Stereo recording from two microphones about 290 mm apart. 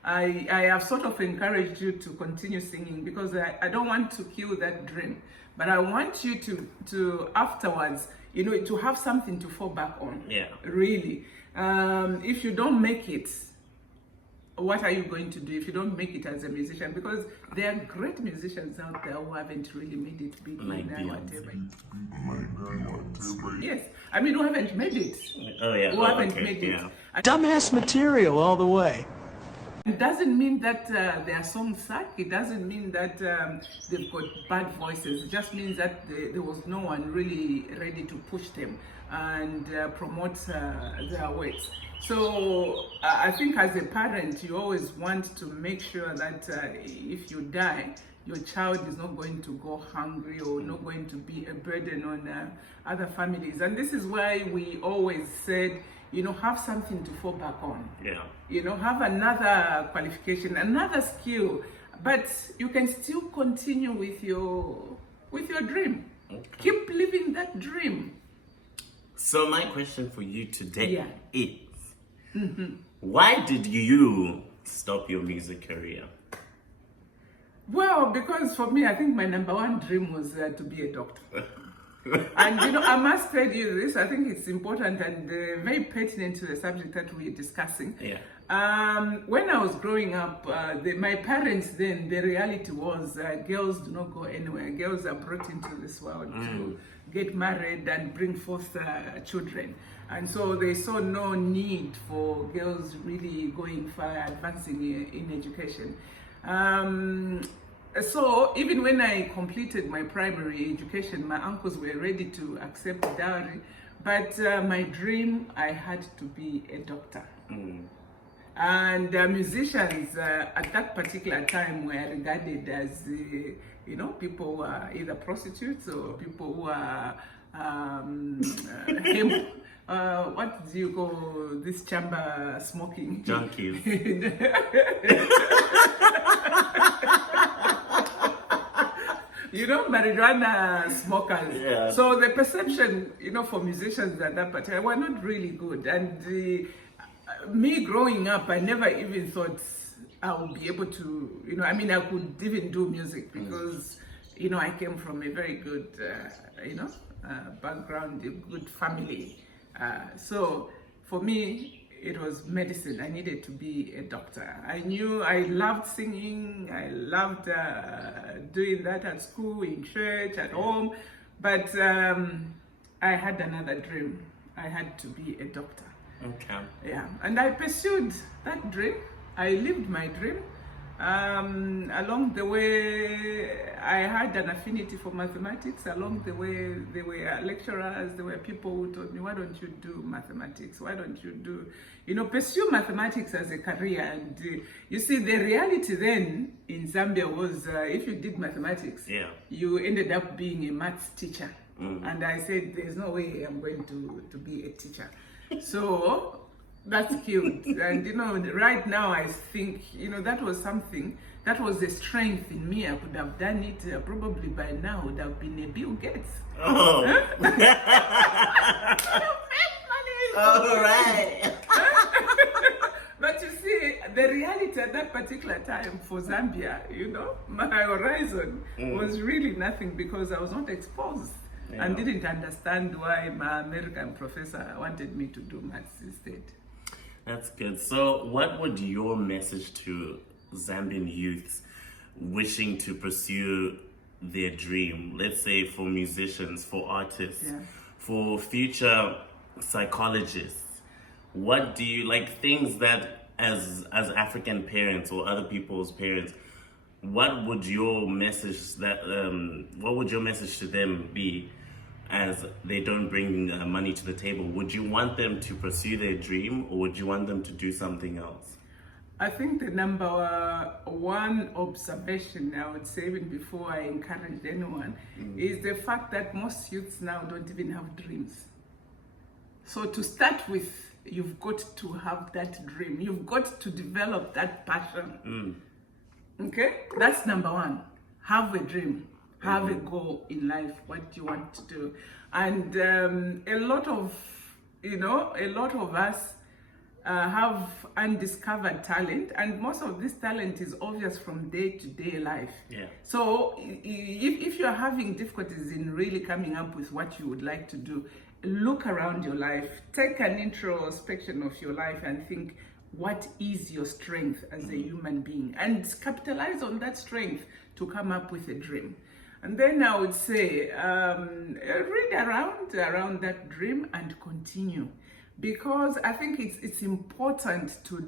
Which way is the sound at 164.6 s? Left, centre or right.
Centre.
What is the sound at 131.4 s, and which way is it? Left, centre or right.
Speech, centre.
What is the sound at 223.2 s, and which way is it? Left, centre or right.
Speech, centre.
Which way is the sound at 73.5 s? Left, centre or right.
Left.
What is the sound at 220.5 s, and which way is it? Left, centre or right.
Speech, centre.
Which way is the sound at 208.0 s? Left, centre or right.
Centre.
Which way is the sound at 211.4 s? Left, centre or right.
Centre.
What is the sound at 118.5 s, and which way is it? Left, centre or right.
Speech, centre.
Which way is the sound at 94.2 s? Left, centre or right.
Centre.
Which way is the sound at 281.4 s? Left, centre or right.
Centre.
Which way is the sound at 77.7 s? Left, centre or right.
Centre.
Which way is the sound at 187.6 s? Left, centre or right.
Centre.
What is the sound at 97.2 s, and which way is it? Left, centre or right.
Speech, centre.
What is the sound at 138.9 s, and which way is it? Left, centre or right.
A man's voice, centre.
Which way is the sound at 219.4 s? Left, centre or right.
Centre.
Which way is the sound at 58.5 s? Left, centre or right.
Centre.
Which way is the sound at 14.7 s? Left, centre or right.
Centre.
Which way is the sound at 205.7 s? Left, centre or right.
Centre.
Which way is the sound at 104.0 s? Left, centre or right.
Centre.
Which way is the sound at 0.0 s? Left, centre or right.
Centre.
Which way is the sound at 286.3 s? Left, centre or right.
Centre.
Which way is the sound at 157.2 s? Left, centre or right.
Centre.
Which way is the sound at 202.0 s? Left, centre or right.
Centre.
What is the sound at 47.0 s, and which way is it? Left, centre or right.
A man's voice, centre.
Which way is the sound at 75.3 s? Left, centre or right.
Right.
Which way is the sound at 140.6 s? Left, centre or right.
Centre.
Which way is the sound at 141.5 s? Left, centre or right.
Centre.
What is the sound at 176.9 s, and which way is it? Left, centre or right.
Speech, centre.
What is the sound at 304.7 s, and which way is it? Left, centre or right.
Speech, centre.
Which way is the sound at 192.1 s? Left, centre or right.
Centre.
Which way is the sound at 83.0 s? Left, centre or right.
Centre.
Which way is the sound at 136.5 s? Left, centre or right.
Centre.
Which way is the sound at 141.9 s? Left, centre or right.
Centre.